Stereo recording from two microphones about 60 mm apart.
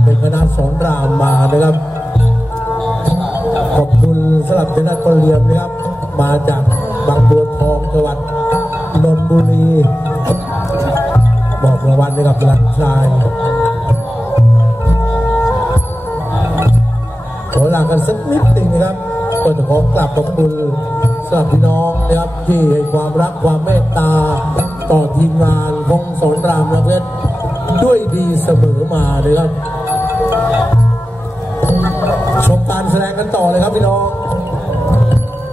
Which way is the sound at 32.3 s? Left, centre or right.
Left.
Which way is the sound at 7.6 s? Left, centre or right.
Left.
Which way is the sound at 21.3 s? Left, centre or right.
Left.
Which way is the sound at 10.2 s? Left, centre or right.
Right.